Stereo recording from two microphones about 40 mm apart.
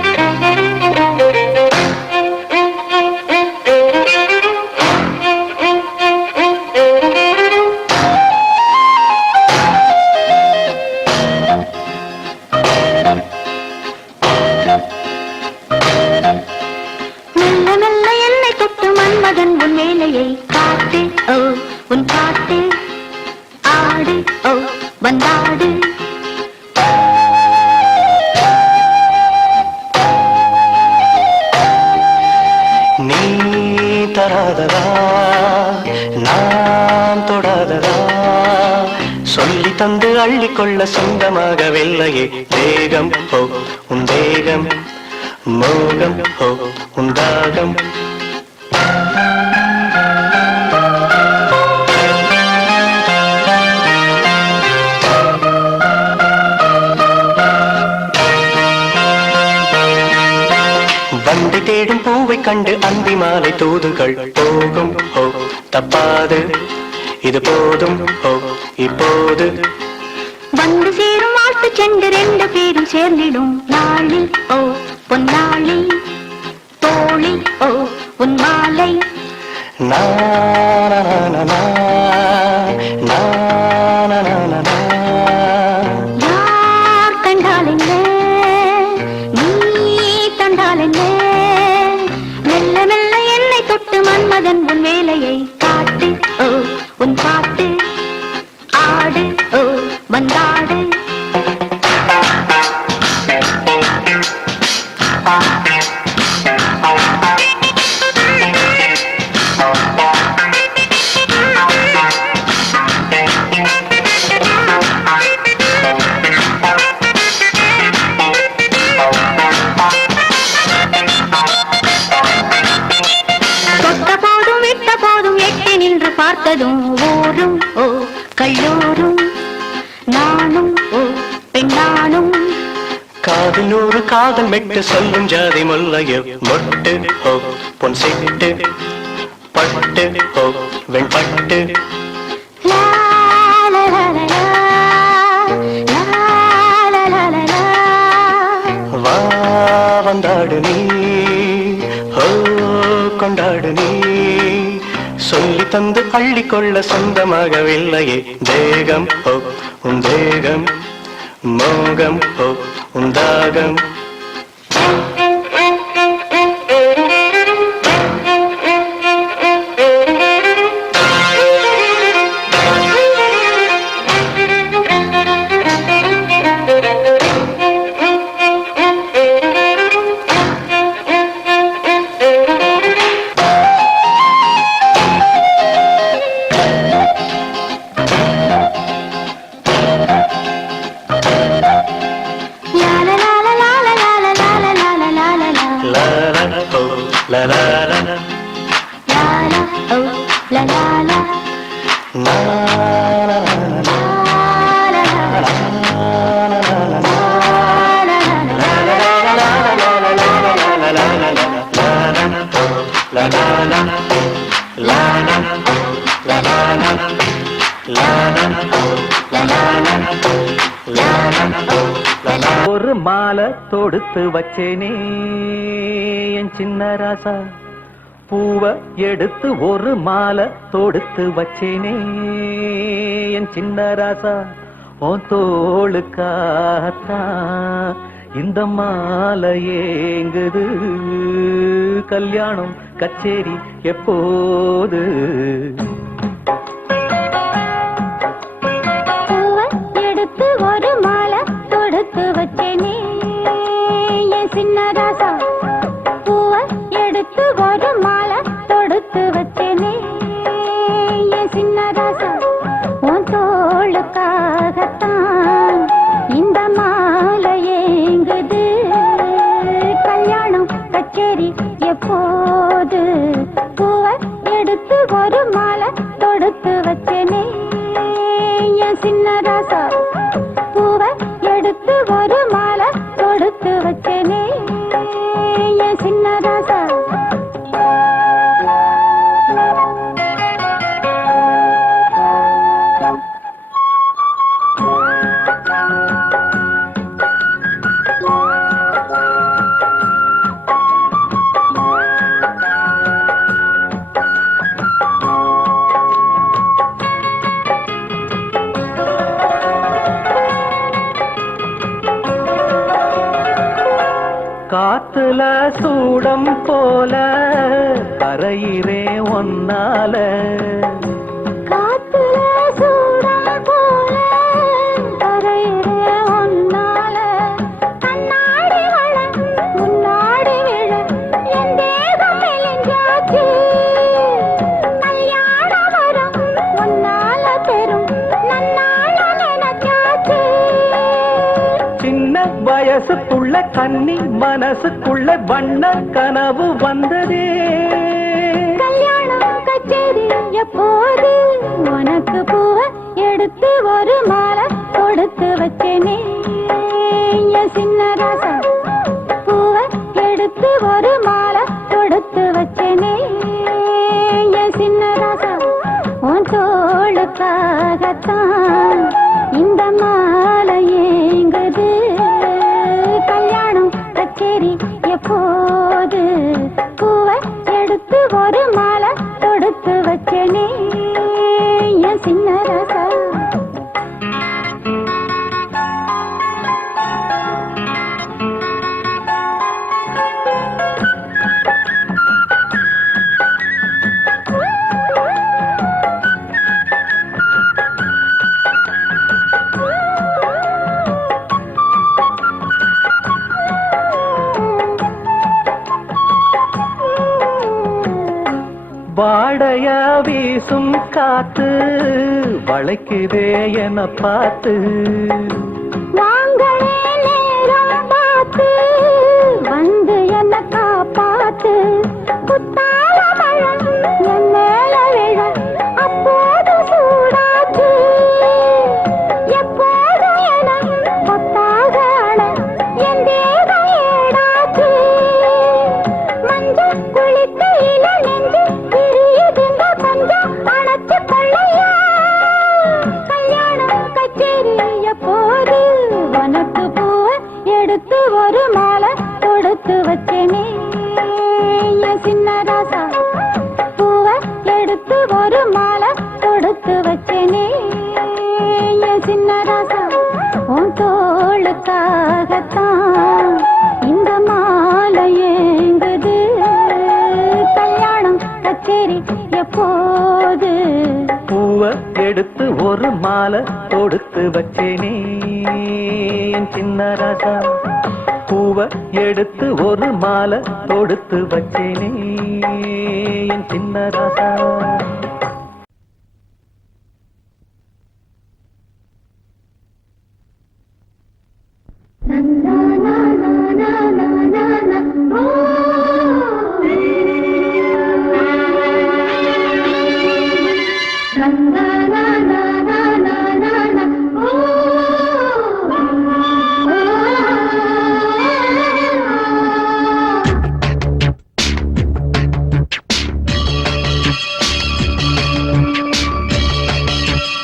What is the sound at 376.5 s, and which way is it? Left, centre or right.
Music, left.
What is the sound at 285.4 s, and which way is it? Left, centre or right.
Music, left.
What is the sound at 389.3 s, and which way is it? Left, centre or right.
Music, left.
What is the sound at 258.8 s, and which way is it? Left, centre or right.
Music, left.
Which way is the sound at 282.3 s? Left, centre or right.
Left.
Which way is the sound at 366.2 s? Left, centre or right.
Left.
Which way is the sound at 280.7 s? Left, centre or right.
Left.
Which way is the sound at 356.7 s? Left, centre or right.
Left.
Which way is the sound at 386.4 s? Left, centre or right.
Left.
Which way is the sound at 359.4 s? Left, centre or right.
Left.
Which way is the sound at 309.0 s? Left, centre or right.
Left.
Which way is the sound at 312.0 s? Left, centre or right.
Left.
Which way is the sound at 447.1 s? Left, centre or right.
Left.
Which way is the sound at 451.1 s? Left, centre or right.
Left.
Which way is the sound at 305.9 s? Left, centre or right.
Left.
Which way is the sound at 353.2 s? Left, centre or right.
Left.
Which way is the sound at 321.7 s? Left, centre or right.
Left.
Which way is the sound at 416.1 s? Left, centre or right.
Left.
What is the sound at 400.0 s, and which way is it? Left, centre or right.
Music, left.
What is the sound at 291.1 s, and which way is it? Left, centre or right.
Music, left.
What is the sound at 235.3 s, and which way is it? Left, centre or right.
Music, left.